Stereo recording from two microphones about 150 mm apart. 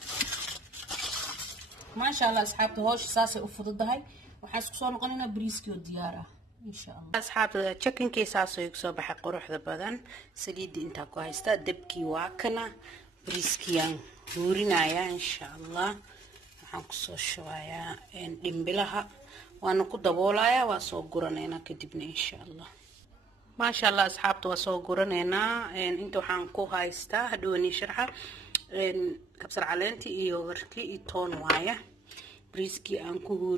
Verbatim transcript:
ما شاء الله أصحابته هوش ساسي أفضلها وحاسك صار نقولنا بريسكي وديارة إن شاء الله. أصحاب تشكن كي ساسو يكسو بحق روح ذا بدن سليد أنت كويستا دبكي واكنا بريسكيان هورينايا إن شاء الله. حنقصو شوية إن دمبلها وأنا كده بولايا واسو قرنينا كدبني إن شاء الله. ما شاء الله أصحابته واسو قرنينا إن أنتو حنقو هايستا هدوني شرحة إن كبسر علينتي إيو غركي إيتون وايا بريسكي أنكو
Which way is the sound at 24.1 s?
5° left (ahead or behind).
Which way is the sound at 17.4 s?
Centre (ahead or behind).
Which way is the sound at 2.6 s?
70° right (ahead or behind).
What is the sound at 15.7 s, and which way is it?
A woman's voice, 5° left (ahead or behind).